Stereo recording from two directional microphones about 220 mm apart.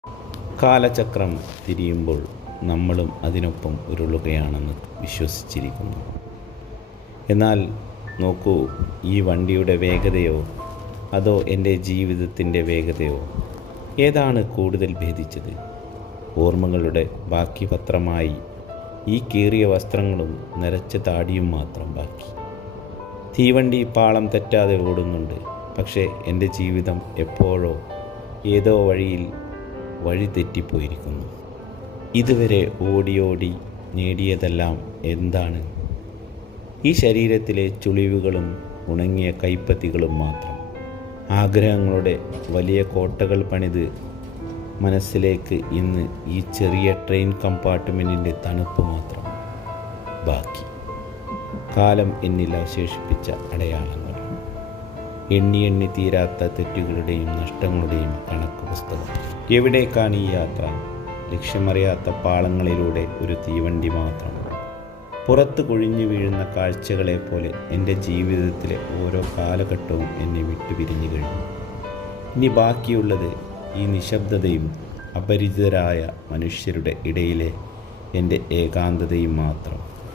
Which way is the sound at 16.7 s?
45° left (ahead or behind).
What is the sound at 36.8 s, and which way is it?
Speech, 45° left (ahead or behind).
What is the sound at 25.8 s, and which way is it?
Speech, 45° left (ahead or behind).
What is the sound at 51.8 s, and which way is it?
Speech, 45° left (ahead or behind).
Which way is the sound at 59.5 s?
45° left (ahead or behind).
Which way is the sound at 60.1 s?
45° left (ahead or behind).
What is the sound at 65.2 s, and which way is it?
Speech, 45° left (ahead or behind).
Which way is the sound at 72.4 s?
50° left (ahead or behind).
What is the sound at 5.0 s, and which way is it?
Speech, 40° left (ahead or behind).